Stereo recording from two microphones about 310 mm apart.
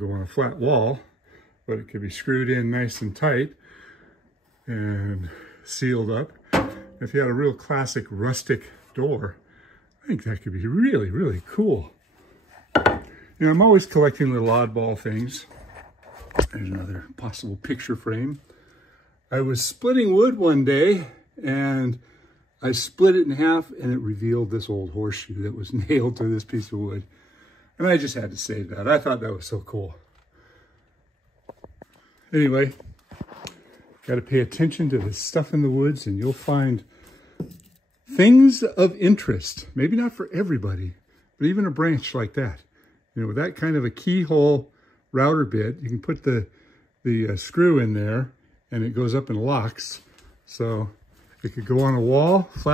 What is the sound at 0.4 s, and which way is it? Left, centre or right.
Speech, right.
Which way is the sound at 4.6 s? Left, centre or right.
Centre.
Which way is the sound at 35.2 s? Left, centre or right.
Centre.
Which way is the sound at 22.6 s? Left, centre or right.
Centre.